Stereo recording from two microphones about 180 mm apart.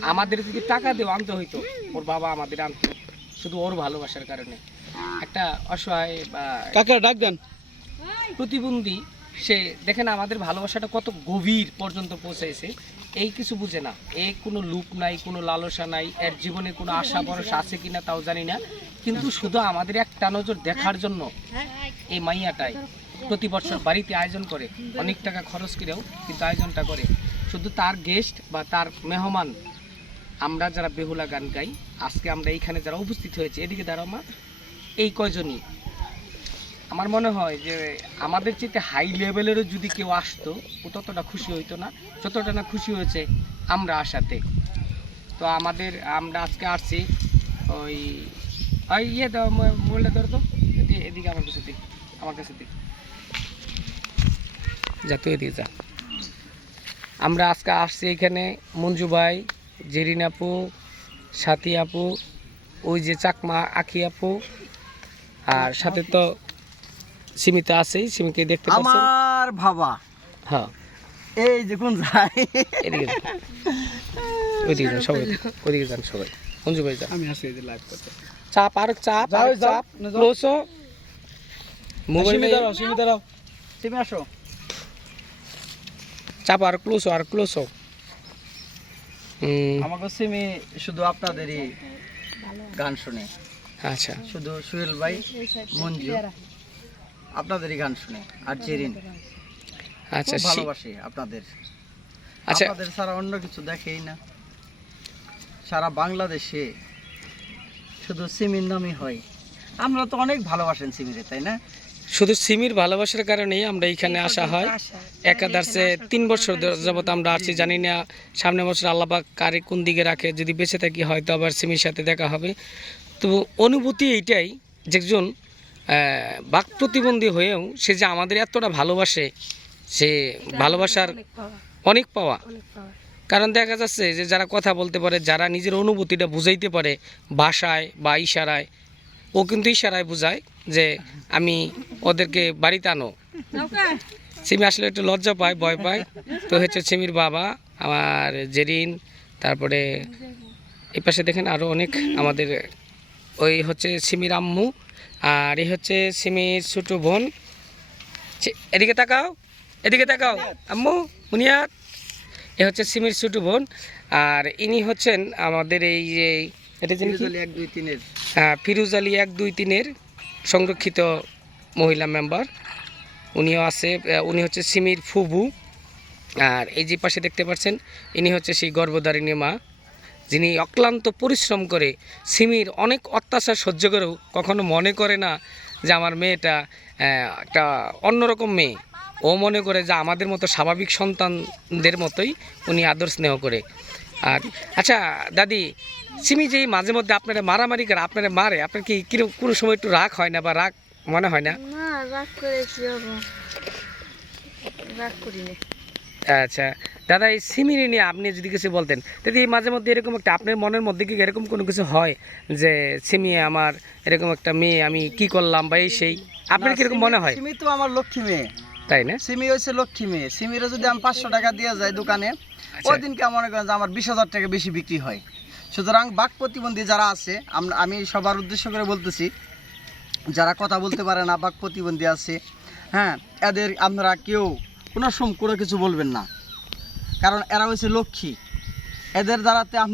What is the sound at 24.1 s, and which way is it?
A man's voice, 5° right (ahead or behind).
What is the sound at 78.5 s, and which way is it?
Speech, 5° right (ahead or behind).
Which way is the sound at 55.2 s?
50° right (ahead or behind).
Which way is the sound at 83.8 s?
5° right (ahead or behind).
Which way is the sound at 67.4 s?
20° right (ahead or behind).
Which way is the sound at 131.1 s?
20° right (ahead or behind).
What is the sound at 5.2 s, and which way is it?
Speech, 5° right (ahead or behind).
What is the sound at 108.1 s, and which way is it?
A man's voice, 5° right (ahead or behind).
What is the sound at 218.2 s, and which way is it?
Speech, 15° right (ahead or behind).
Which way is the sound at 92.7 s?
Centre (ahead or behind).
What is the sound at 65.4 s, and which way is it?
Speech, 20° right (ahead or behind).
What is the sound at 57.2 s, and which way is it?
Speech, 20° right (ahead or behind).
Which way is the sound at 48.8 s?
5° right (ahead or behind).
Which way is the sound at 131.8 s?
5° right (ahead or behind).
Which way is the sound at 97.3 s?
5° right (ahead or behind).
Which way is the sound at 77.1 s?
55° left (ahead or behind).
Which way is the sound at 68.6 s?
15° left (ahead or behind).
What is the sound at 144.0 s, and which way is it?
Speech, centre (ahead or behind).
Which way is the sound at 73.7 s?
20° left (ahead or behind).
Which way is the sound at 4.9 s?
15° left (ahead or behind).